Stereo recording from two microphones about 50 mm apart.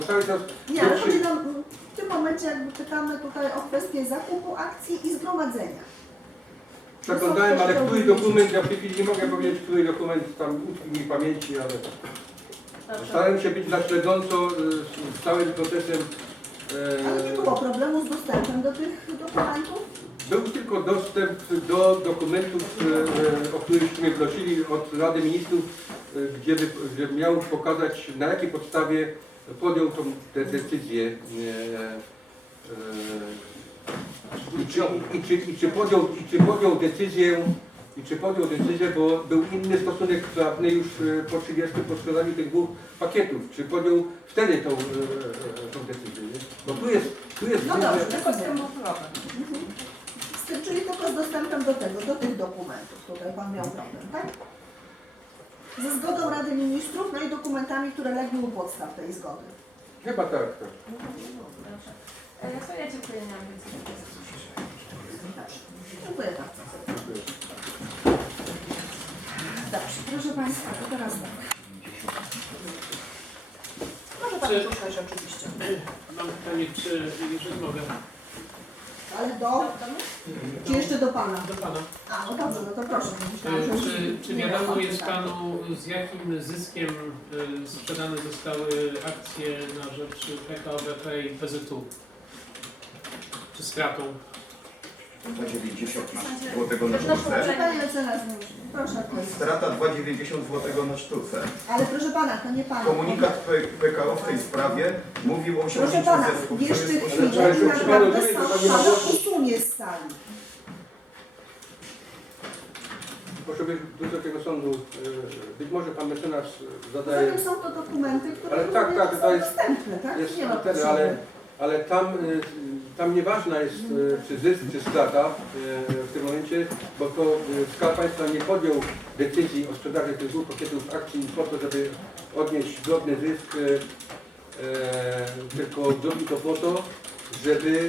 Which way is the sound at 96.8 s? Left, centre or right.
Left.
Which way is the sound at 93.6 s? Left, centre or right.
Centre.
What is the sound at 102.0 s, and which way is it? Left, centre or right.
A woman's voice, right.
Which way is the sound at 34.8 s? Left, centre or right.
Centre.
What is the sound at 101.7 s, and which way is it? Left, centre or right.
Speech, right.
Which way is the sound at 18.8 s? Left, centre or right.
Centre.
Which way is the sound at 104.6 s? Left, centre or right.
Centre.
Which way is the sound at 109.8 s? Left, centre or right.
Right.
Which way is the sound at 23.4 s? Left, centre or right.
Centre.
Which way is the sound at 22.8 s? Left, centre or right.
Centre.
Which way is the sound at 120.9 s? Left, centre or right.
Centre.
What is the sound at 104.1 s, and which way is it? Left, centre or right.
A man's voice, centre.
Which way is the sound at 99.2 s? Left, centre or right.
Centre.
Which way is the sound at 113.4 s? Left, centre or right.
Centre.